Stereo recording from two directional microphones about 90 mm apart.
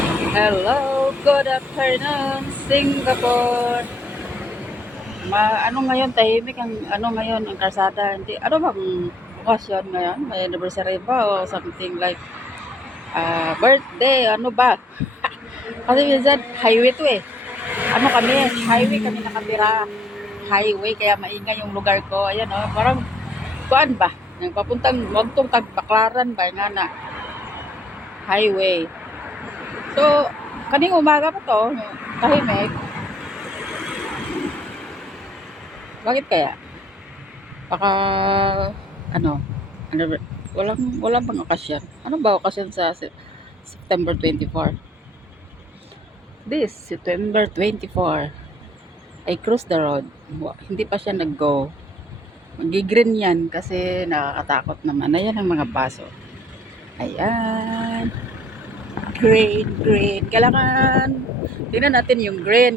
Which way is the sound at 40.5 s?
90° right.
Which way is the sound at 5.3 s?
25° right (ahead or behind).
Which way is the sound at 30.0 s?
35° right (ahead or behind).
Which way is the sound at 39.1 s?
90° right.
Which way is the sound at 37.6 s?
50° right (ahead or behind).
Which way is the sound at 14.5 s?
20° right (ahead or behind).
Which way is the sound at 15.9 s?
35° right (ahead or behind).